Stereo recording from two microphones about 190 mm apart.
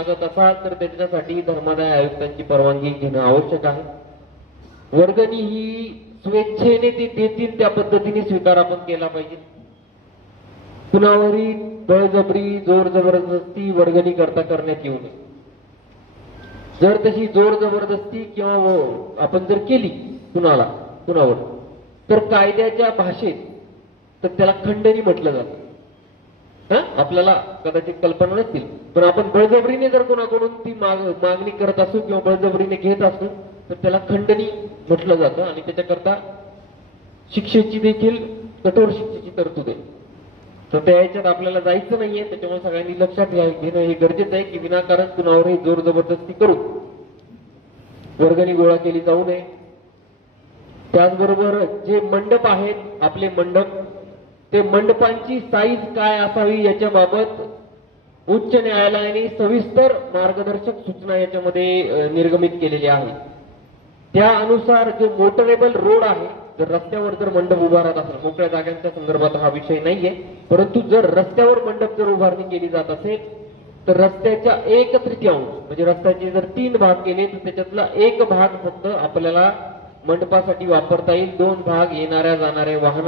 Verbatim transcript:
सांगत असाल तर त्याच्यासाठी धर्मादाय आयुक्तांची परवानगी घेणं आवश्यक आहे. वर्गणी ही स्वेच्छेने ते देतील त्या पद्धतीने स्वीकार आपण केला पाहिजे. कुणावरही बळजबरी जोर जबरदस्ती वर्गणी करता करण्यात येऊ नये. जर तशी जोर जबरदस्ती किंवा आपण जर केली कुणाला कुणावर तर कायद्याच्या भाषेत तर त्याला खंडणी म्हटलं जातं. हा आपल्याला कदाचित कल्पना नसतील पण आपण बळजबरीने जर कोणाकडून ती मागणी करत असू किंवा बळजबरीने घेत असू तर त्याला खंडणी म्हटलं जातं आणि त्याच्याकरता शिक्षेची देखील कठोर शिक्षेची तरतूद आहे. तर त्या याच्यात आपल्याला जायचं नाहीये. त्याच्यामुळे सगळ्यांनी लक्षात घेणं हे गरजेचं आहे की विनाकारण कुणावरही जोर जबरदस्ती करून वर्गणी गोळा केली जाऊ नये. त्याचबरोबर जे मंडप आहेत आपले मंडप ते मंडपांची साईज काय असावी याच्याबाबत उच्च न्यायालयाने सविस्तर मार्गदर्शक सूचना याच्यामध्ये निर्गमित केलेल्या आहेत. त्या अनुसार जो मोटरेबल रोड आहे जर रस्त्यावर जर मंडप उभारत असेल मोकळ्या जागांच्या संदर्भात हा विषय नाहीये परंतु जर रस्त्यावर मंडप जर उभारणी केली जात असेल तर रस्त्याच्या एक तृतीयांश म्हणजे रस्त्याचे जर तीन भाग केले तर त्याच्यातला एक भाग फक्त आपल्याला मंडपासाठी वापरता येईल. दोन भाग येणाऱ्या जाणाऱ्या वाहन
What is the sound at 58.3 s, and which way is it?
A man's voice, 70° right (ahead or behind).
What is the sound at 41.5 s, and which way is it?
A man's voice, 70° right (ahead or behind).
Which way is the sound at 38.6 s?
65° right (ahead or behind).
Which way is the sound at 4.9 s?
65° right (ahead or behind).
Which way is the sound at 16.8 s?
70° right (ahead or behind).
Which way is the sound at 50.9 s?
70° right (ahead or behind).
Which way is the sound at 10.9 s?
65° right (ahead or behind).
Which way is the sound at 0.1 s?
65° right (ahead or behind).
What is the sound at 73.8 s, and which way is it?
Speech, 65° right (ahead or behind).